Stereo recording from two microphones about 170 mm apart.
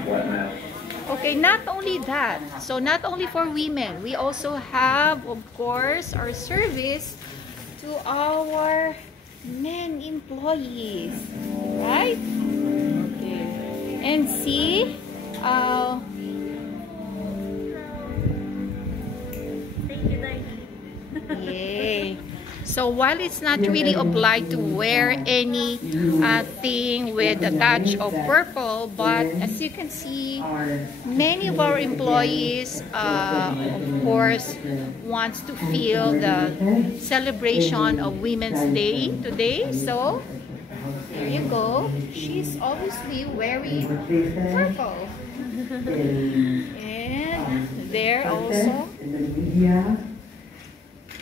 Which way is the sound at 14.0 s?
30° left (ahead or behind).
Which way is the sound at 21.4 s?
45° left (ahead or behind).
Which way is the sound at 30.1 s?
20° left (ahead or behind).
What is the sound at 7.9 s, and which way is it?
A child's voice, 35° left (ahead or behind).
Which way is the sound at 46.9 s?
45° left (ahead or behind).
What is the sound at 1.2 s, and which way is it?
A woman's voice, 15° left (ahead or behind).